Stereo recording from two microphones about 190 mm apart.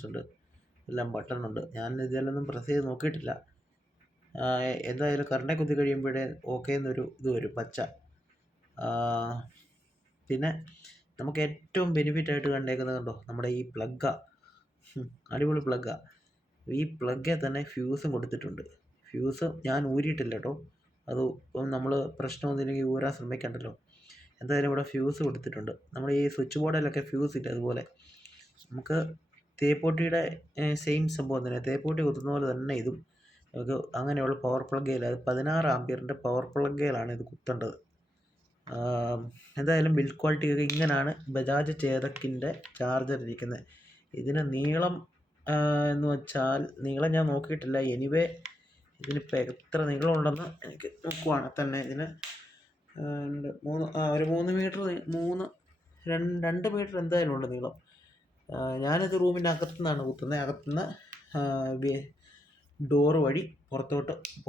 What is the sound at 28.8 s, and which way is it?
Speech, centre (ahead or behind).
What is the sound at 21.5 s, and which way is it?
Speech, centre (ahead or behind).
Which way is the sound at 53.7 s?
20° left (ahead or behind).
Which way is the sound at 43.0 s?
5° left (ahead or behind).